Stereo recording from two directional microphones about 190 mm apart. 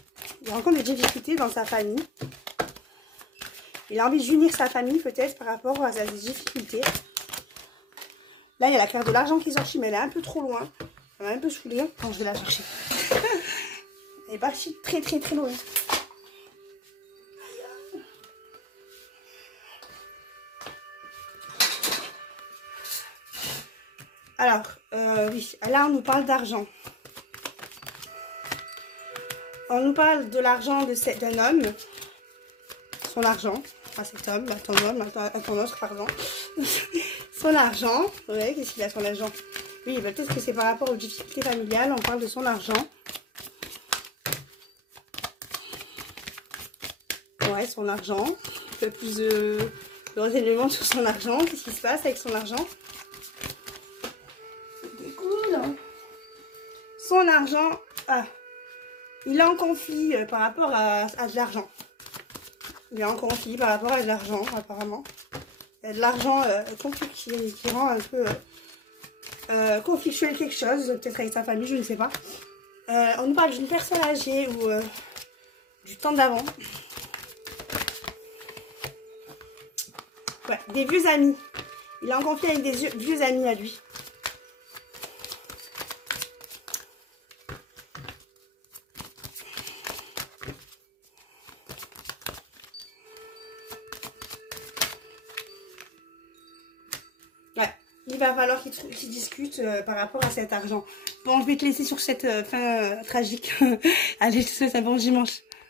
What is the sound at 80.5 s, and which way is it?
Speech, 35° left (ahead or behind).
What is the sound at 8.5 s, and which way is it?
Speech, 30° left (ahead or behind).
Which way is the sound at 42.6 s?
Centre (ahead or behind).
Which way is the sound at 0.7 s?
5° left (ahead or behind).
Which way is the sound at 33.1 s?
30° left (ahead or behind).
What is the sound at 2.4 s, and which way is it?
Wood, 5° left (ahead or behind).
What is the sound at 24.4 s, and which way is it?
Speech, 40° left (ahead or behind).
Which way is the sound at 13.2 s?
55° left (ahead or behind).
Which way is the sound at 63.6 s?
25° left (ahead or behind).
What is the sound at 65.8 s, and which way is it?
Speech, 35° left (ahead or behind).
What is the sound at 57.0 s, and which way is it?
Speech, 55° left (ahead or behind).